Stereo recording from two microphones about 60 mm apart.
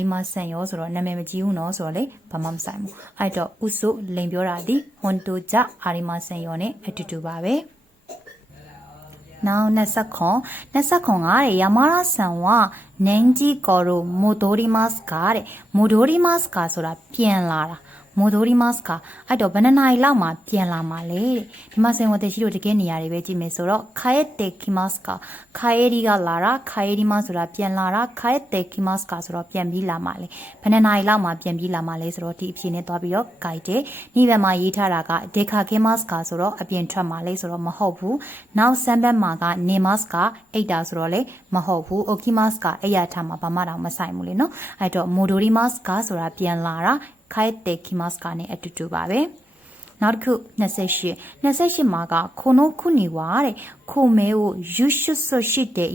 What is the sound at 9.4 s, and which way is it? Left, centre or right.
Speech, right.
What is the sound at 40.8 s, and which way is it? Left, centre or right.
A woman's voice, right.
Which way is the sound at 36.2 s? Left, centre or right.
Right.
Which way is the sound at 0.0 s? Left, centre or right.
Right.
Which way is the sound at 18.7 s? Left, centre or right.
Right.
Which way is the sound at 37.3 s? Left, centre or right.
Right.